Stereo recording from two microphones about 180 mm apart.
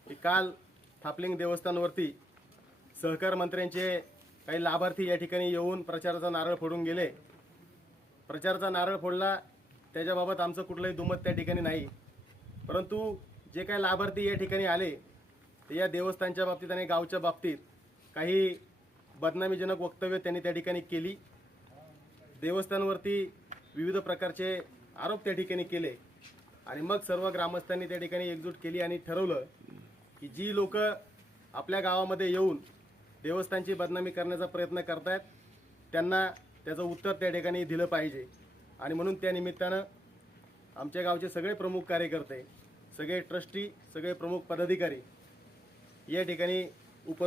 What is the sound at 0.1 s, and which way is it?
Speech, 10° left (ahead or behind).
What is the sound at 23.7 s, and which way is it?
Speech, 10° left (ahead or behind).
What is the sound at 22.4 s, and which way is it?
Speech, 10° left (ahead or behind).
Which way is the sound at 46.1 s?
10° left (ahead or behind).